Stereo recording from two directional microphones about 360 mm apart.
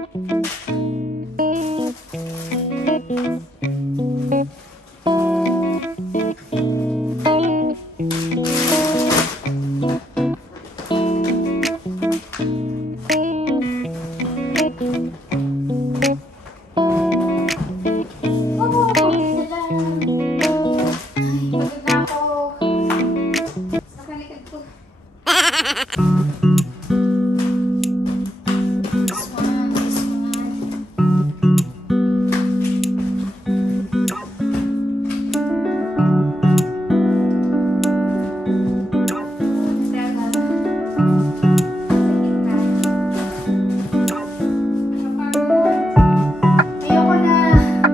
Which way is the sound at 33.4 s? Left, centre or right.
Centre.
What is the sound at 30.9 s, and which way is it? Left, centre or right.
Music, centre.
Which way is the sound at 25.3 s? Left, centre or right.
Centre.